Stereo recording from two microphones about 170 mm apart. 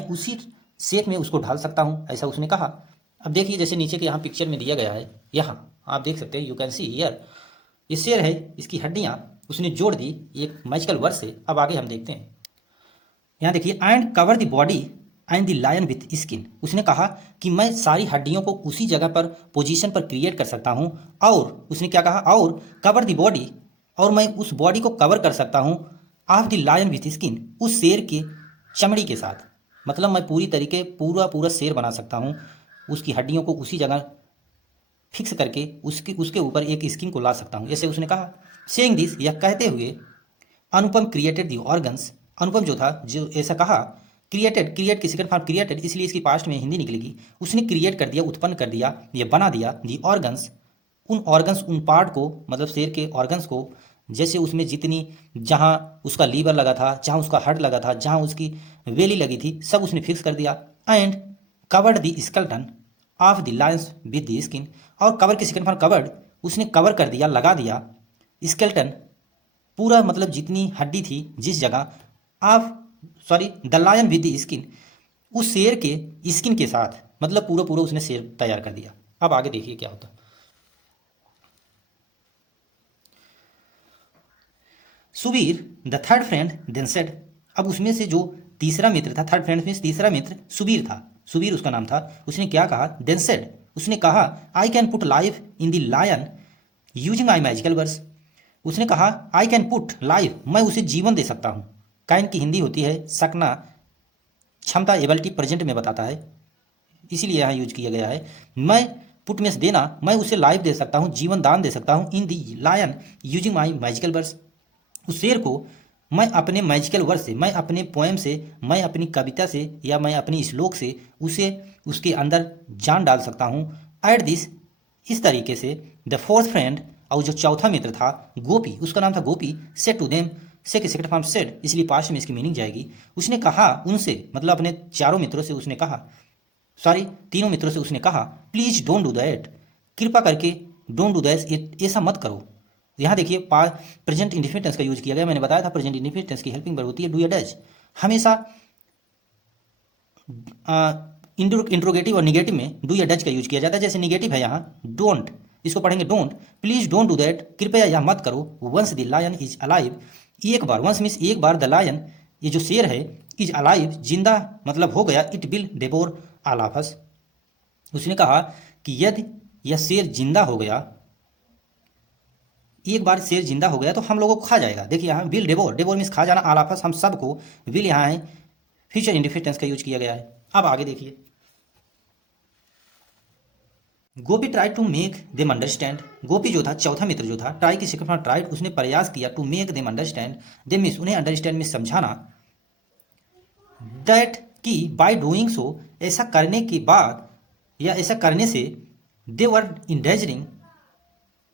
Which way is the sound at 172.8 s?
45° right (ahead or behind).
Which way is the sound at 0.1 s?
30° right (ahead or behind).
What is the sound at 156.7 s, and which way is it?
Speech, 45° right (ahead or behind).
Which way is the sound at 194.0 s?
45° right (ahead or behind).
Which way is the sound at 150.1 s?
45° right (ahead or behind).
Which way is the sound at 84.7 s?
55° right (ahead or behind).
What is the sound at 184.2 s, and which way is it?
Speech, 50° right (ahead or behind).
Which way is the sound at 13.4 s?
50° right (ahead or behind).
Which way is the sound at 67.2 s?
40° right (ahead or behind).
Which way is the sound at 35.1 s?
40° right (ahead or behind).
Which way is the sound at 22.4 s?
45° right (ahead or behind).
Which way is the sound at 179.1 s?
50° right (ahead or behind).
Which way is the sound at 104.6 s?
40° right (ahead or behind).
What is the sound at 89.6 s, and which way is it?
Speech, 50° right (ahead or behind).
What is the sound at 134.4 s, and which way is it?
A man's voice, 45° right (ahead or behind).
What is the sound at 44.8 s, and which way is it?
A man's voice, 45° right (ahead or behind).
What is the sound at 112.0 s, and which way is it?
A man's voice, 50° right (ahead or behind).